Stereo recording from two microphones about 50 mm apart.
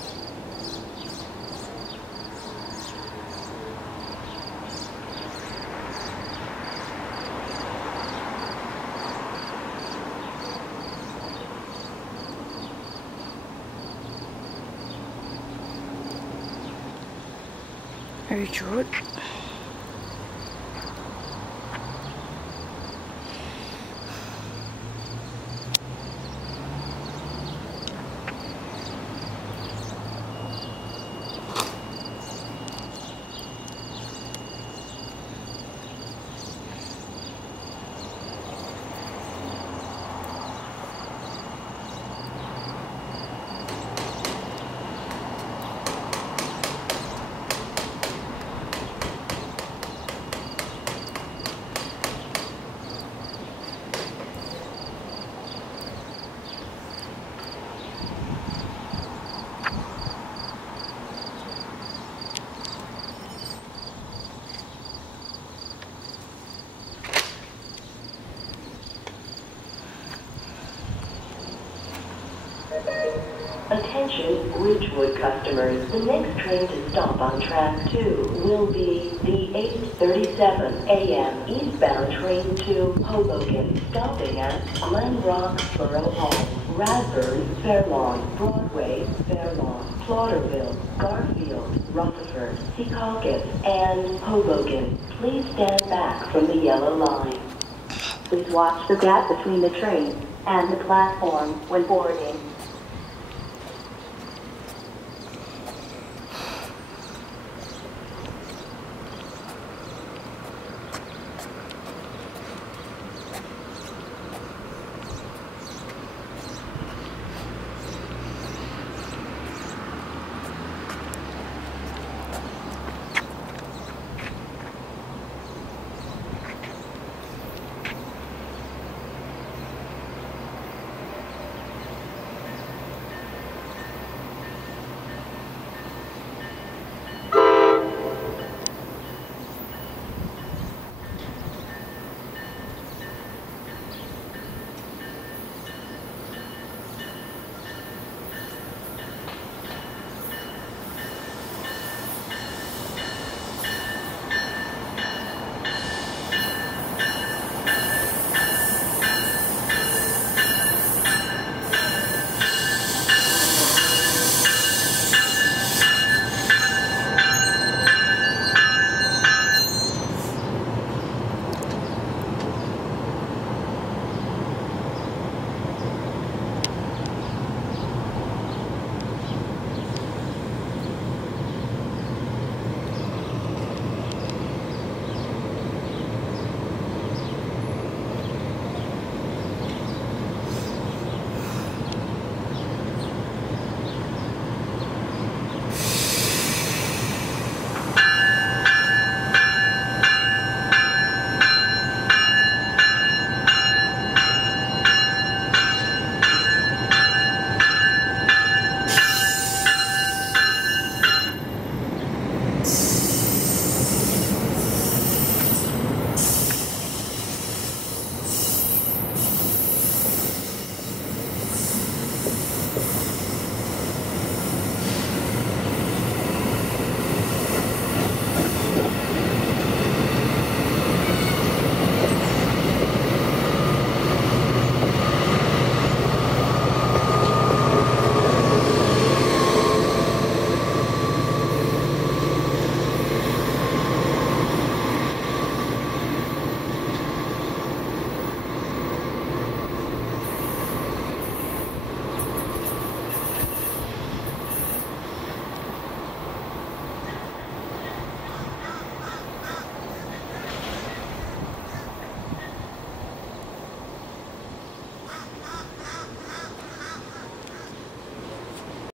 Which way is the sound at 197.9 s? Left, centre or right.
Centre.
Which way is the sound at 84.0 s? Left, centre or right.
Centre.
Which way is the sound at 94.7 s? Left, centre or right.
Centre.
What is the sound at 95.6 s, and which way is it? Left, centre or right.
Speech, left.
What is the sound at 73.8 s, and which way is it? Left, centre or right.
Speech, centre.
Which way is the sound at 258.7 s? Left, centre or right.
Centre.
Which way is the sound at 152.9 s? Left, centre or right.
Centre.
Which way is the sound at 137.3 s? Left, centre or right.
Centre.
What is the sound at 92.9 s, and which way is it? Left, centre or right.
Speech, left.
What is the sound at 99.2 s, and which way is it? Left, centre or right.
Speech, centre.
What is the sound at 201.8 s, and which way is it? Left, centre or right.
Train, centre.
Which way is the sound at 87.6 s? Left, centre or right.
Left.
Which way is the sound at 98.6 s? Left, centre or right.
Centre.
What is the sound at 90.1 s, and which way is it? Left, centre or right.
Speech, left.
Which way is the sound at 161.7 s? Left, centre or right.
Centre.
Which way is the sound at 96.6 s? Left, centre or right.
Centre.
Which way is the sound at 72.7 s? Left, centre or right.
Left.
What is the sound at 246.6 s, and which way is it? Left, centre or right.
Train, centre.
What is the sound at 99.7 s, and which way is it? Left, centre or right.
Cricket, centre.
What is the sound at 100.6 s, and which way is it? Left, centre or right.
Speech, centre.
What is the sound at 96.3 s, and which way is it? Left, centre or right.
Speech, centre.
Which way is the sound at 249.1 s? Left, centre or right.
Centre.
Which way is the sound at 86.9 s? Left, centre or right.
Centre.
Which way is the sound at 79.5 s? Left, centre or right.
Centre.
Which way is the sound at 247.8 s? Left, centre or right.
Centre.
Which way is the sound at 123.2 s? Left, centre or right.
Centre.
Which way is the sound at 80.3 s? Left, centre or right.
Centre.